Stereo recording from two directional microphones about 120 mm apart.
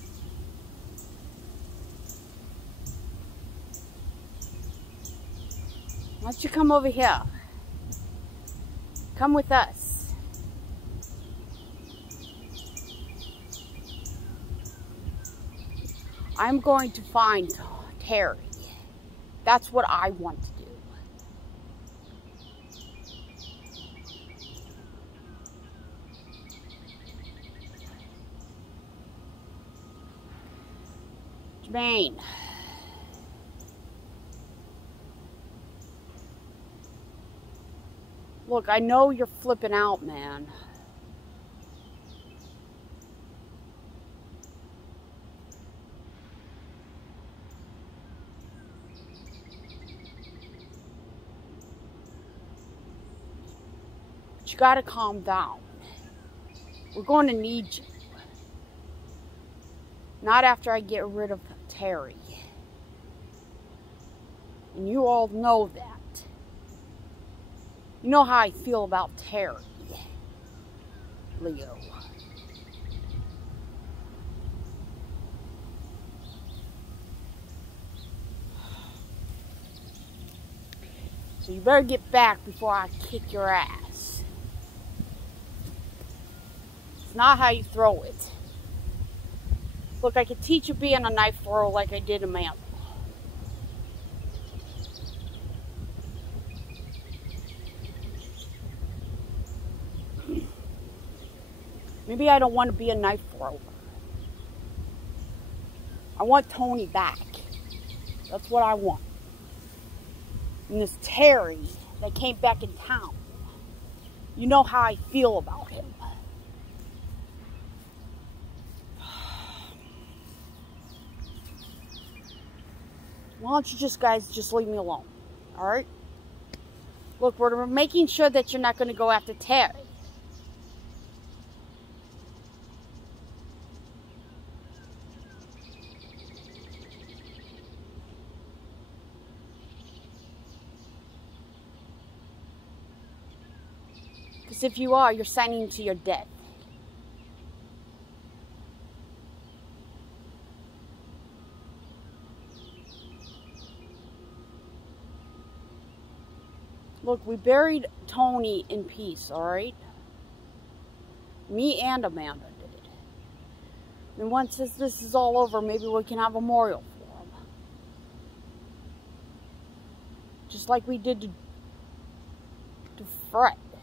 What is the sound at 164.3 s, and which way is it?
Speech, 15° right (ahead or behind).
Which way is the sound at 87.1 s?
20° right (ahead or behind).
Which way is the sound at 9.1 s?
10° right (ahead or behind).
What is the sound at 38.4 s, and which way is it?
Speech, 15° right (ahead or behind).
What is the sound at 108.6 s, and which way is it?
Speech, 15° right (ahead or behind).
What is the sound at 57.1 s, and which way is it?
Speech, 15° right (ahead or behind).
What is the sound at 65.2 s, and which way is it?
Speech, 15° right (ahead or behind).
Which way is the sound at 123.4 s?
20° right (ahead or behind).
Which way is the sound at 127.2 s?
15° right (ahead or behind).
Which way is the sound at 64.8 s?
15° right (ahead or behind).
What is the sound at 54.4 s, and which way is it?
Speech, 15° right (ahead or behind).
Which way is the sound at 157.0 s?
10° right (ahead or behind).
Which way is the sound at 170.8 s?
15° right (ahead or behind).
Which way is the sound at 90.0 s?
15° right (ahead or behind).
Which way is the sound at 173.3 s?
15° right (ahead or behind).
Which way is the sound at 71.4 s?
15° right (ahead or behind).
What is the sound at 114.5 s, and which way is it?
Speech, 15° right (ahead or behind).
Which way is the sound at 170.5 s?
15° right (ahead or behind).